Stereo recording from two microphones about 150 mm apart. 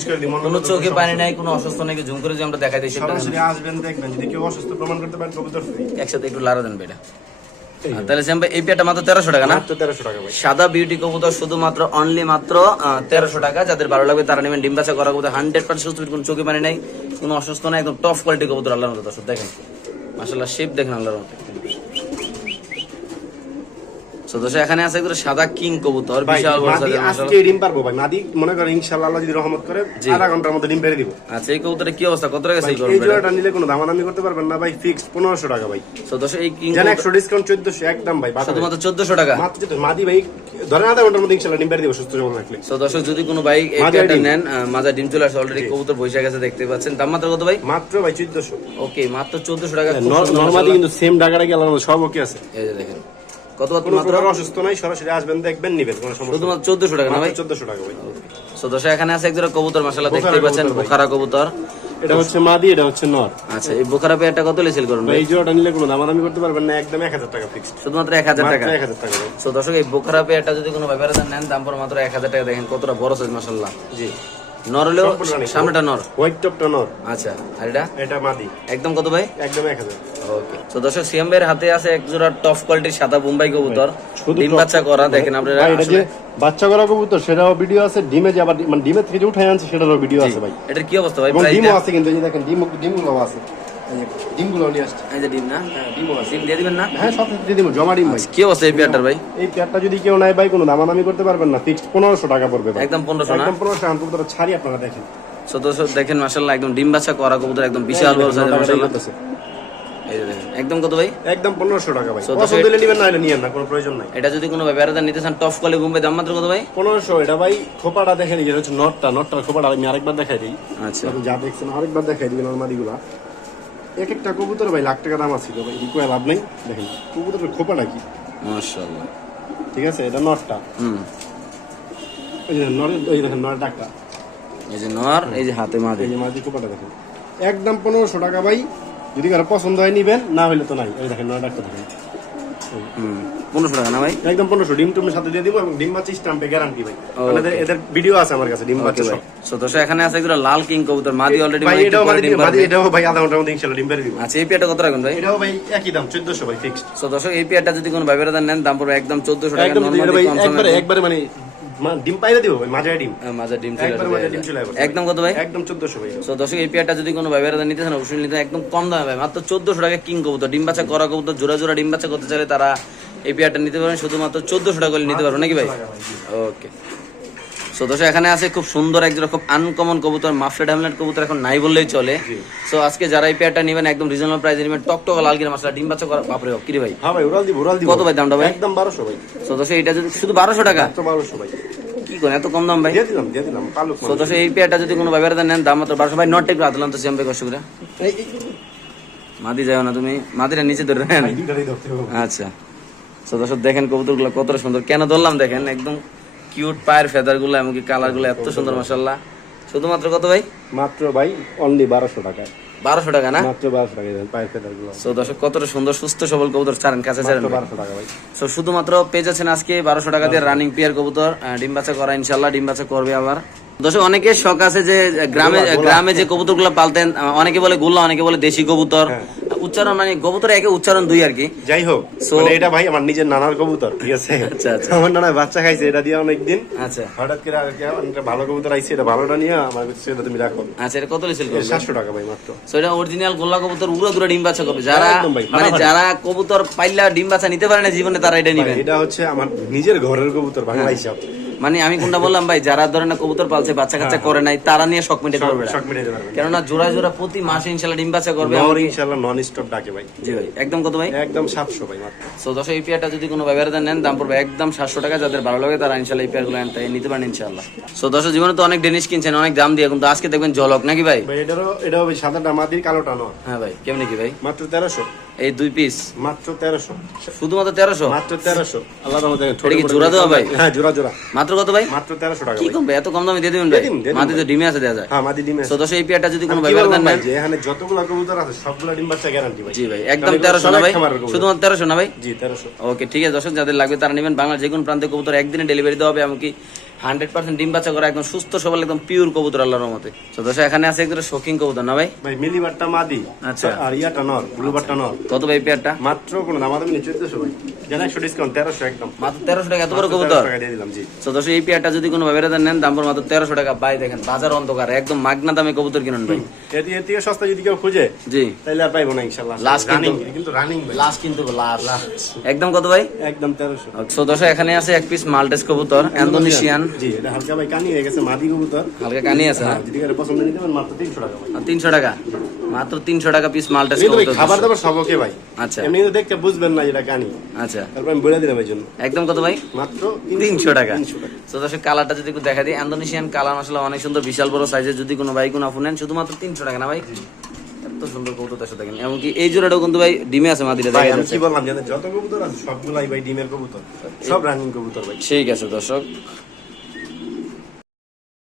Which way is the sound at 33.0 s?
20° left (ahead or behind).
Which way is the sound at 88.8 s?
45° left (ahead or behind).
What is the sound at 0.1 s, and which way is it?
A man's voice, 5° right (ahead or behind).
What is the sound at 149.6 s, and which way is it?
A man's voice, 10° right (ahead or behind).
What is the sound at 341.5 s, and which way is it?
A man's voice, centre (ahead or behind).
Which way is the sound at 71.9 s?
Centre (ahead or behind).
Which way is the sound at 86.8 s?
Centre (ahead or behind).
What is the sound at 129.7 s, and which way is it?
Speech, 60° left (ahead or behind).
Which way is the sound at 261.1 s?
10° left (ahead or behind).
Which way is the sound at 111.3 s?
25° left (ahead or behind).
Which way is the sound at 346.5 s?
20° left (ahead or behind).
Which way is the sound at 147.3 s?
10° left (ahead or behind).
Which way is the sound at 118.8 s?
45° left (ahead or behind).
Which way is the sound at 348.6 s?
5° left (ahead or behind).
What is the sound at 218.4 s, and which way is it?
Speech, 20° right (ahead or behind).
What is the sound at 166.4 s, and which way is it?
A man's voice, 10° right (ahead or behind).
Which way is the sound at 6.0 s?
5° right (ahead or behind).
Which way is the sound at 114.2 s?
Centre (ahead or behind).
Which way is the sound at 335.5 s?
Centre (ahead or behind).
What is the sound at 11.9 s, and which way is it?
A man's voice, 20° right (ahead or behind).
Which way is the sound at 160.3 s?
40° left (ahead or behind).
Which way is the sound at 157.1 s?
15° right (ahead or behind).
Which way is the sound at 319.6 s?
5° right (ahead or behind).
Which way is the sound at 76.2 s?
25° left (ahead or behind).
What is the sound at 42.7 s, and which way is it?
A man's voice, 5° right (ahead or behind).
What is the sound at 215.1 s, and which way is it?
A man's voice, 5° left (ahead or behind).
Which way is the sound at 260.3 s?
15° right (ahead or behind).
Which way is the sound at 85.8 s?
55° left (ahead or behind).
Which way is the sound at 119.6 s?
45° left (ahead or behind).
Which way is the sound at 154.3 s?
20° right (ahead or behind).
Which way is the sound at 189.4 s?
10° right (ahead or behind).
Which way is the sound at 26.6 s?
15° left (ahead or behind).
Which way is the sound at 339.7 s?
25° left (ahead or behind).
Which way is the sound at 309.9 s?
Centre (ahead or behind).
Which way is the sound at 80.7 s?
Centre (ahead or behind).